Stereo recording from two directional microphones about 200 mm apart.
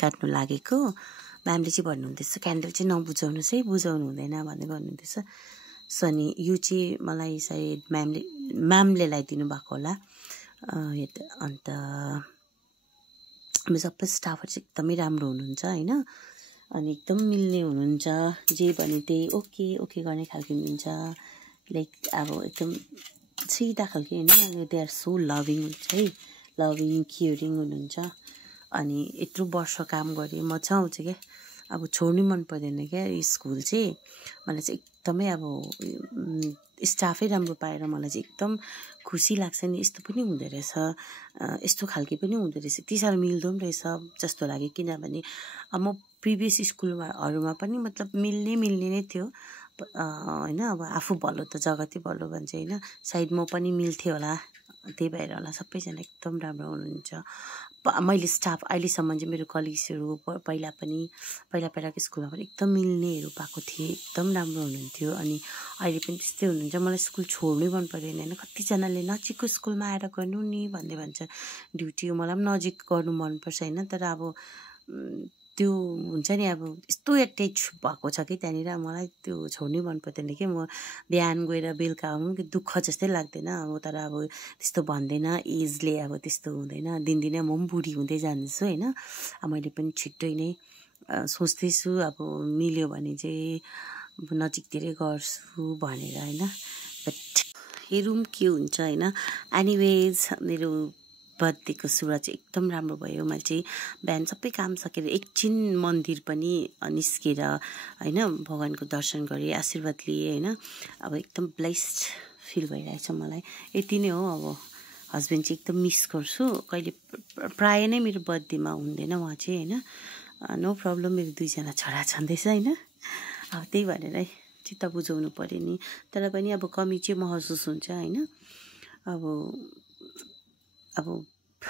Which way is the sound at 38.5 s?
5° right (ahead or behind).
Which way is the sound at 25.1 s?
5° right (ahead or behind).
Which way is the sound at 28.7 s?
5° right (ahead or behind).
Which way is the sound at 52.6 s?
Centre (ahead or behind).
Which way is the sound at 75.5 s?
15° right (ahead or behind).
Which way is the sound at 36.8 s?
10° right (ahead or behind).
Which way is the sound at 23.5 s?
20° right (ahead or behind).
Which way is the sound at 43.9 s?
10° right (ahead or behind).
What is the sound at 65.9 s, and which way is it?
Speech, 5° right (ahead or behind).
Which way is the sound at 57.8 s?
10° right (ahead or behind).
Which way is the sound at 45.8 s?
5° right (ahead or behind).